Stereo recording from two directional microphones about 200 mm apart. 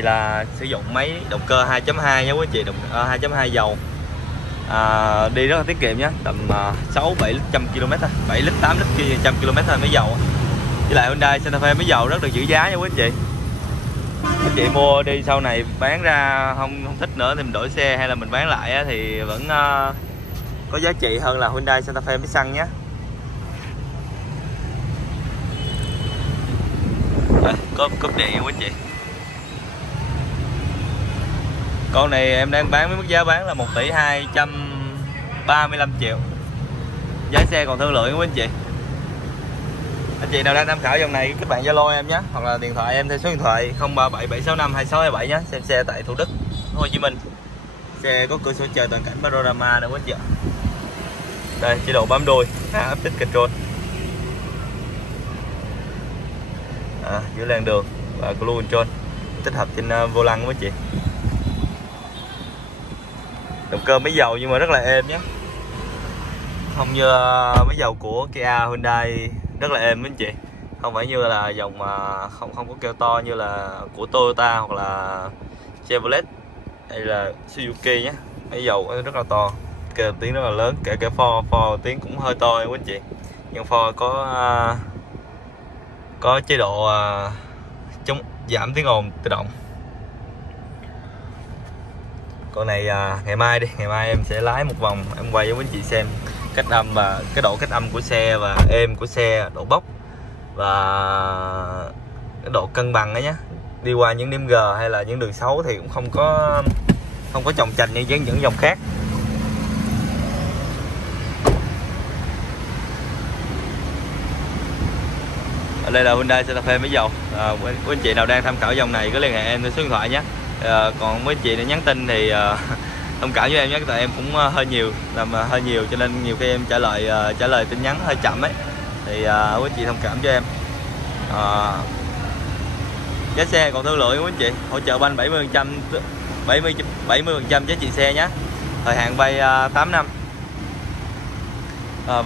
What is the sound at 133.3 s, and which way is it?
Speech, centre (ahead or behind).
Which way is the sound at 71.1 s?
20° right (ahead or behind).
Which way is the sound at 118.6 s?
Centre (ahead or behind).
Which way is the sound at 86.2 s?
5° right (ahead or behind).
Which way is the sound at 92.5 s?
15° right (ahead or behind).